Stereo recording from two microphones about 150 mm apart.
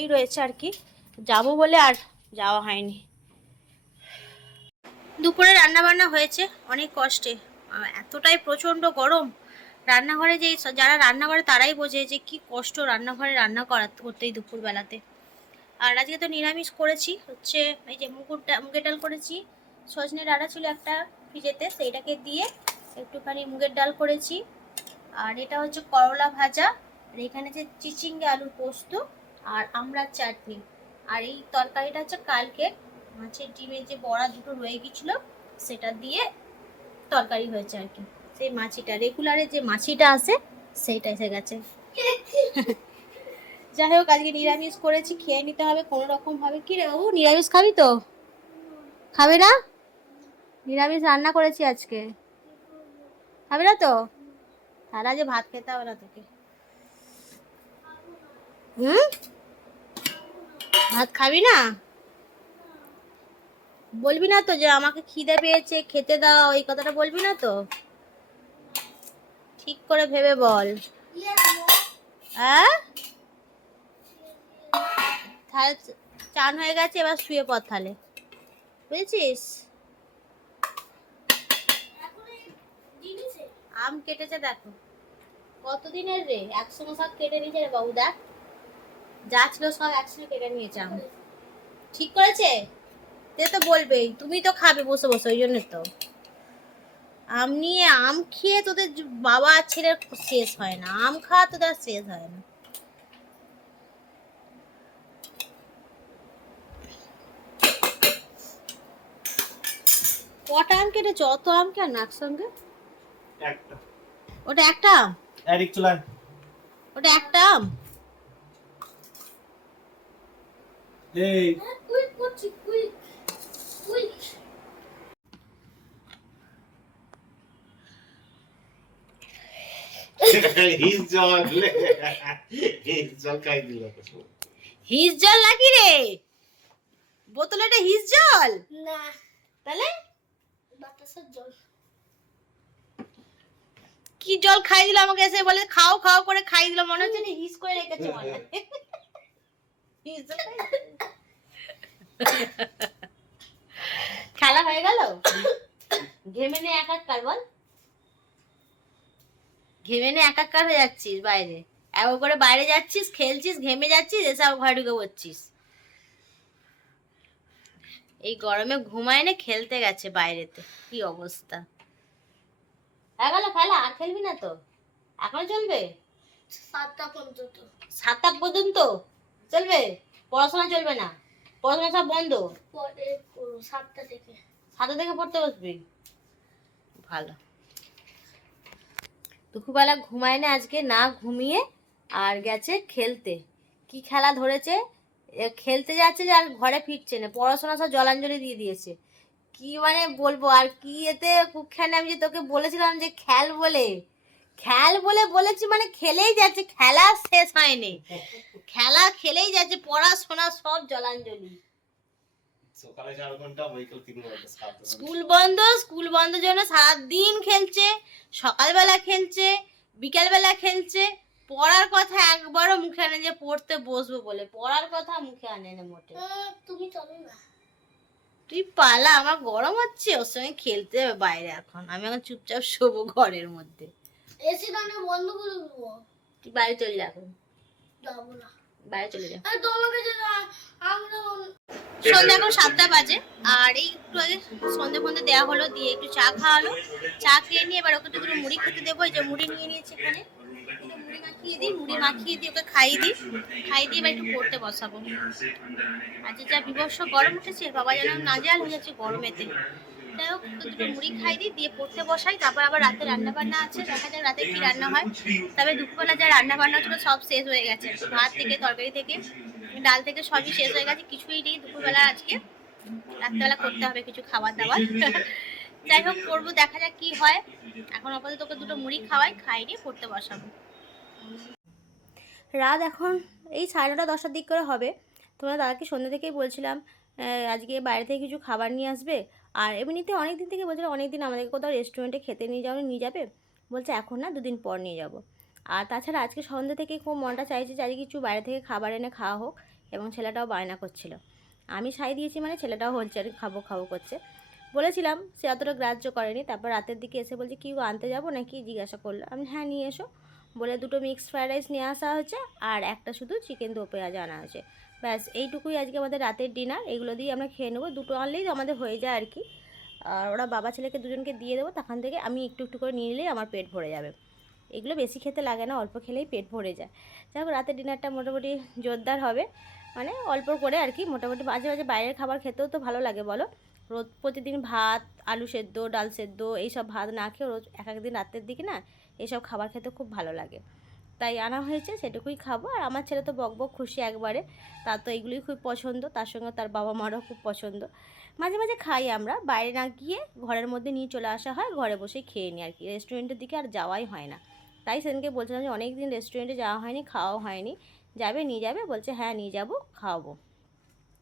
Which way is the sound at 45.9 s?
45° right (ahead or behind).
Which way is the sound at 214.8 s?
10° right (ahead or behind).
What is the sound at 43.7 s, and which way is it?
A woman's voice, 25° right (ahead or behind).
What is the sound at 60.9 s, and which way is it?
A woman's voice, 10° right (ahead or behind).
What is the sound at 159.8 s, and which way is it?
A woman's voice, 15° right (ahead or behind).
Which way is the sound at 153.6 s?
5° right (ahead or behind).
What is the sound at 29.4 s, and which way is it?
A woman's voice, 15° right (ahead or behind).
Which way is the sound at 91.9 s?
25° right (ahead or behind).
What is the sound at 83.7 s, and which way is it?
A woman's voice, 15° right (ahead or behind).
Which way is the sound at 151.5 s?
15° right (ahead or behind).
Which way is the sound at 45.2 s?
25° right (ahead or behind).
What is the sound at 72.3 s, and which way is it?
A woman's voice, 10° right (ahead or behind).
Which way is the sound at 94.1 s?
5° right (ahead or behind).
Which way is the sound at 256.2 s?
5° left (ahead or behind).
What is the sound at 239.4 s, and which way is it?
A woman's voice, 25° left (ahead or behind).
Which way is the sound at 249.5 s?
15° left (ahead or behind).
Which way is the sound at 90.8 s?
25° right (ahead or behind).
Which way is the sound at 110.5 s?
45° right (ahead or behind).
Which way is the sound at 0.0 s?
5° left (ahead or behind).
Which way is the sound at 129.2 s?
55° left (ahead or behind).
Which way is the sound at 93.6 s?
20° right (ahead or behind).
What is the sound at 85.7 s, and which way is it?
A woman's voice, 30° right (ahead or behind).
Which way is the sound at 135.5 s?
5° right (ahead or behind).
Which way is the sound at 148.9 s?
Centre (ahead or behind).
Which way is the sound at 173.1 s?
5° left (ahead or behind).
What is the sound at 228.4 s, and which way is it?
A woman's voice, 10° right (ahead or behind).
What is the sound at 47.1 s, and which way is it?
Speech, 40° right (ahead or behind).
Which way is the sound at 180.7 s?
5° right (ahead or behind).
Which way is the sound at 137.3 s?
15° right (ahead or behind).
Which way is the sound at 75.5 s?
25° right (ahead or behind).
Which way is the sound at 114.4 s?
30° right (ahead or behind).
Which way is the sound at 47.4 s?
30° right (ahead or behind).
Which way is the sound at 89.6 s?
25° right (ahead or behind).